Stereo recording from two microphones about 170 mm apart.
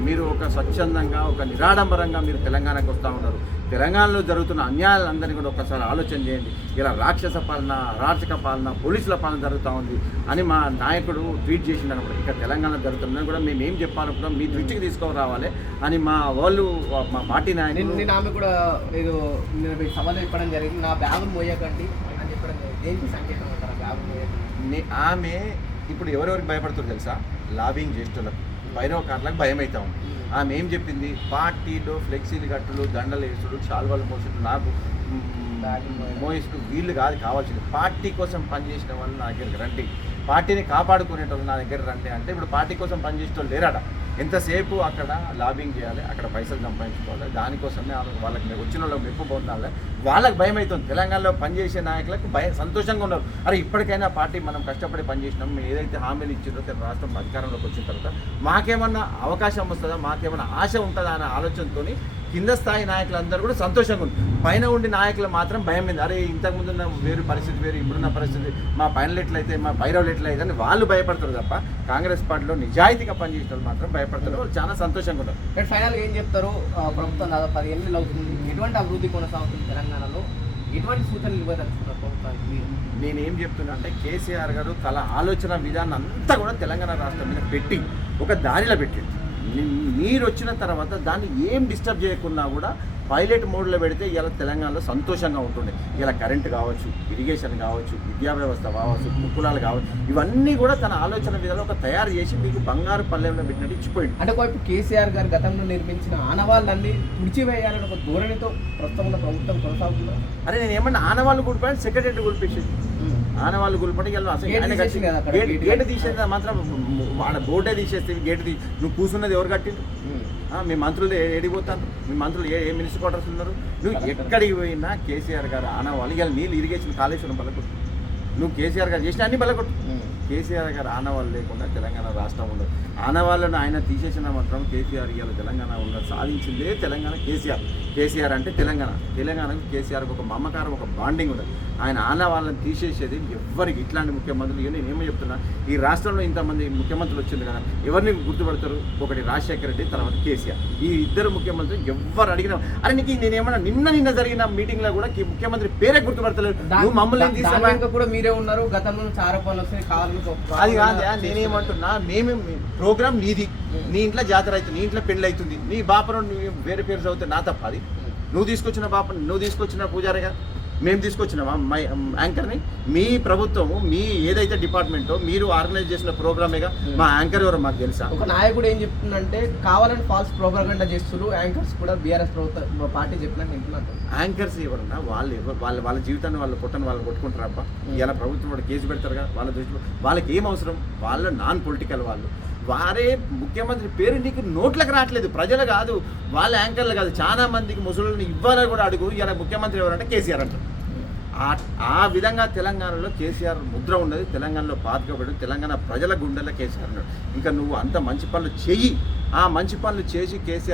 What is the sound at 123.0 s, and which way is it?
Speech, 15° left (ahead or behind).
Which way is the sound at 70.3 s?
5° left (ahead or behind).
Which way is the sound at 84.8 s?
5° left (ahead or behind).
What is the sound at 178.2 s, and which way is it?
A man's voice, 35° left (ahead or behind).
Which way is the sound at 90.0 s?
10° left (ahead or behind).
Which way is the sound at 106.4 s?
40° left (ahead or behind).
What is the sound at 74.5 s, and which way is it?
Speech, 10° left (ahead or behind).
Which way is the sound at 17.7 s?
45° left (ahead or behind).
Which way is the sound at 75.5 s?
30° left (ahead or behind).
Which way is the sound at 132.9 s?
10° left (ahead or behind).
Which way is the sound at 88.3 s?
10° left (ahead or behind).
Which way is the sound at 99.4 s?
15° left (ahead or behind).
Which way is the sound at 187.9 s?
5° left (ahead or behind).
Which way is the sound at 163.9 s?
5° left (ahead or behind).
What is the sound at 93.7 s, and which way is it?
Speech, 20° left (ahead or behind).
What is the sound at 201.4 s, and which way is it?
A man's voice, 10° left (ahead or behind).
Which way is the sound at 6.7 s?
10° left (ahead or behind).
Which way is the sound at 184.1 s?
5° left (ahead or behind).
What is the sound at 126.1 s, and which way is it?
Speech, 15° left (ahead or behind).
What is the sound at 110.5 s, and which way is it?
Speech, 15° left (ahead or behind).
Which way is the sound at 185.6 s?
5° left (ahead or behind).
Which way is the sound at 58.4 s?
Centre (ahead or behind).